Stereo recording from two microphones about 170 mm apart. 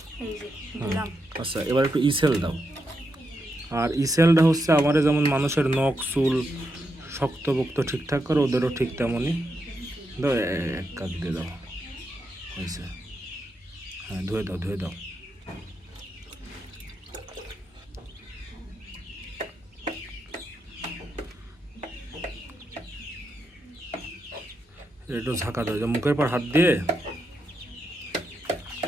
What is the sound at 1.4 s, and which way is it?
Speech, 30° right (ahead or behind).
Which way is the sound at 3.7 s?
15° right (ahead or behind).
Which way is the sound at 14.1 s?
10° right (ahead or behind).